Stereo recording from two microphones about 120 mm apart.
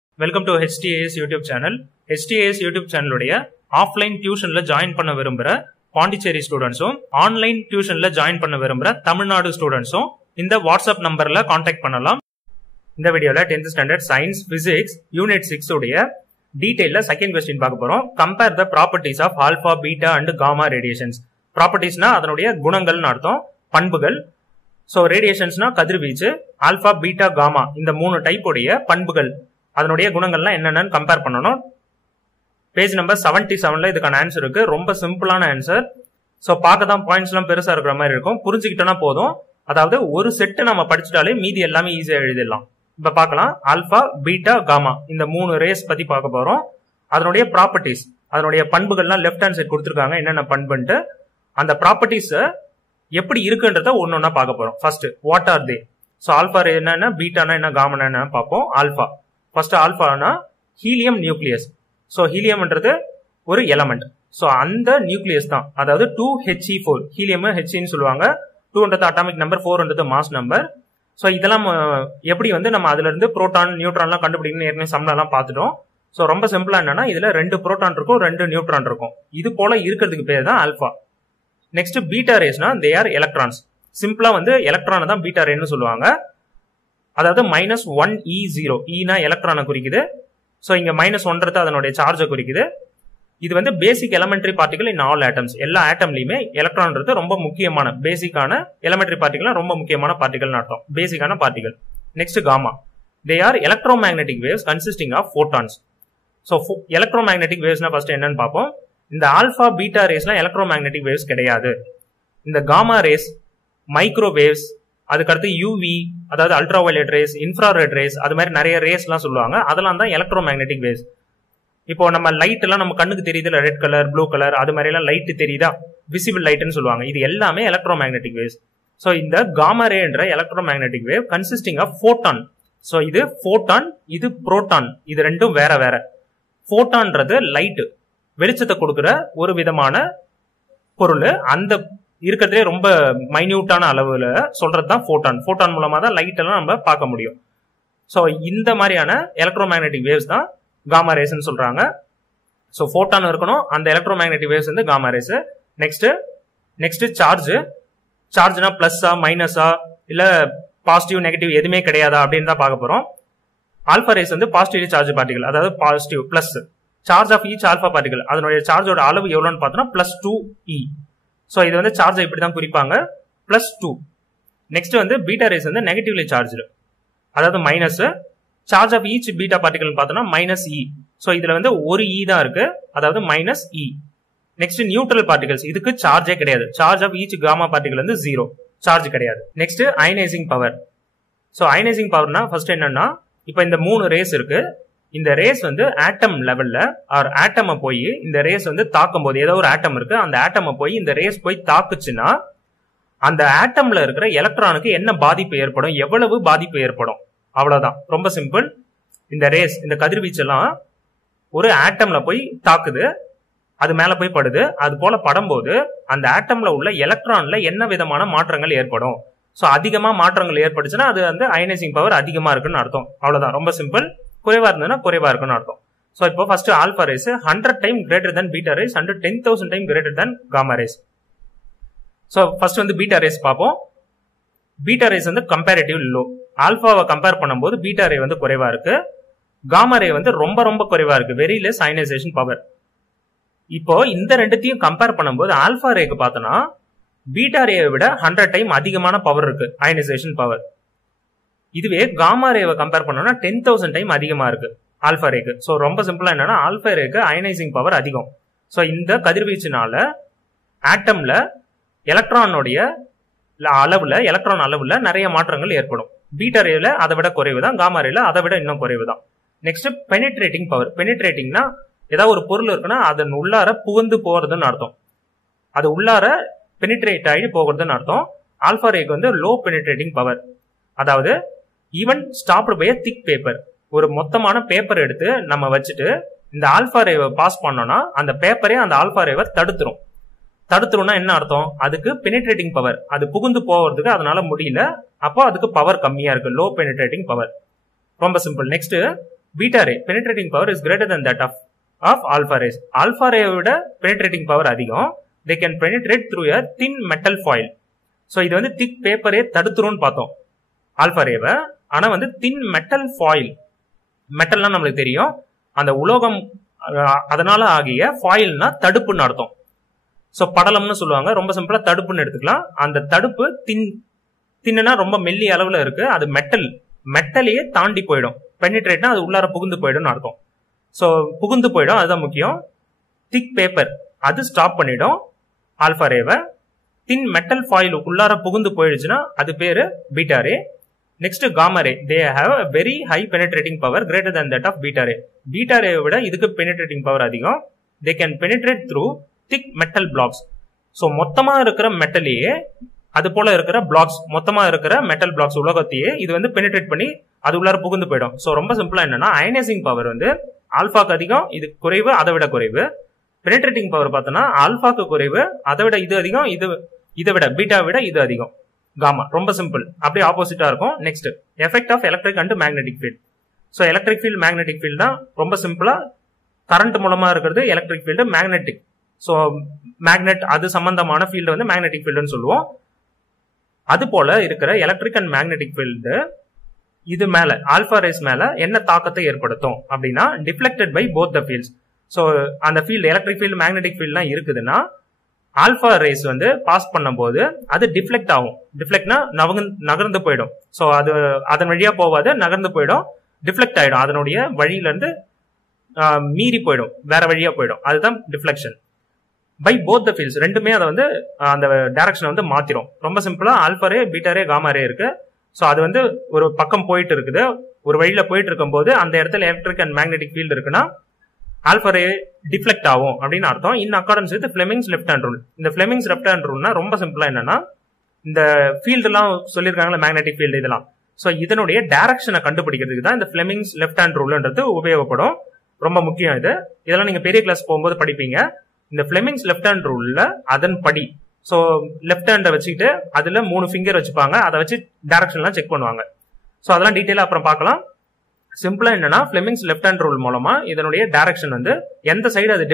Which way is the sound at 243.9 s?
5° right (ahead or behind).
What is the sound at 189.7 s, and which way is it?
Speech, 10° right (ahead or behind).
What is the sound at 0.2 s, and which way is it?
Speech, centre (ahead or behind).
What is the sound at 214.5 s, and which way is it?
Speech, 10° right (ahead or behind).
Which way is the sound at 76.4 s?
15° right (ahead or behind).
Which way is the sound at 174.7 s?
Centre (ahead or behind).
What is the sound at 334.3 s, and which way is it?
Speech, 5° right (ahead or behind).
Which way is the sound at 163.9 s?
5° left (ahead or behind).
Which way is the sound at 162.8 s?
15° left (ahead or behind).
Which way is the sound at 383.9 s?
15° right (ahead or behind).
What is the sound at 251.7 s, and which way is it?
A man's voice, 5° right (ahead or behind).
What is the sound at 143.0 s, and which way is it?
A man's voice, 5° left (ahead or behind).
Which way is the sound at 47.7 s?
15° right (ahead or behind).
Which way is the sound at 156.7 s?
5° left (ahead or behind).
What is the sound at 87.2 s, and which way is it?
A man's voice, 10° right (ahead or behind).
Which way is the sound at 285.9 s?
10° right (ahead or behind).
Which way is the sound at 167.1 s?
5° left (ahead or behind).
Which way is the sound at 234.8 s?
5° right (ahead or behind).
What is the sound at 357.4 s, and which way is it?
A man's voice, centre (ahead or behind).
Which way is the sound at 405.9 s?
5° right (ahead or behind).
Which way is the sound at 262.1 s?
10° right (ahead or behind).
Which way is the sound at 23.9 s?
10° right (ahead or behind).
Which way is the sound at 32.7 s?
5° right (ahead or behind).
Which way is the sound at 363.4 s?
20° right (ahead or behind).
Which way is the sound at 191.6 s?
10° right (ahead or behind).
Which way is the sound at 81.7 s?
5° right (ahead or behind).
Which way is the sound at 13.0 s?
10° right (ahead or behind).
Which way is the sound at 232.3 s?
5° right (ahead or behind).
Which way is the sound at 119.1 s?
Centre (ahead or behind).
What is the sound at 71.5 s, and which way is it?
A man's voice, 15° right (ahead or behind).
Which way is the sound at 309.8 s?
10° right (ahead or behind).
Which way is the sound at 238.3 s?
5° right (ahead or behind).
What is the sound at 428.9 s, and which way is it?
A man's voice, 10° right (ahead or behind).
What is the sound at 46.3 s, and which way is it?
Speech, 20° right (ahead or behind).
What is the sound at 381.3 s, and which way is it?
Speech, 15° right (ahead or behind).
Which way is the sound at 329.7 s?
10° right (ahead or behind).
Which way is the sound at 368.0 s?
10° right (ahead or behind).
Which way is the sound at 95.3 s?
5° right (ahead or behind).